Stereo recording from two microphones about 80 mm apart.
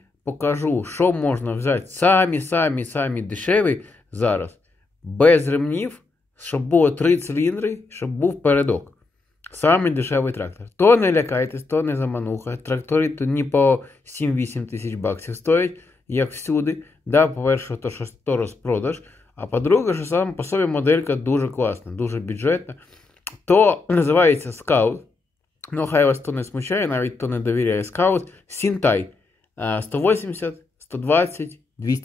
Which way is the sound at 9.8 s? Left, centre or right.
Left.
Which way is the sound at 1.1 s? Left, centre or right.
Centre.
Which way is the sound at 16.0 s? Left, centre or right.
Left.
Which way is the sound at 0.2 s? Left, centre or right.
Left.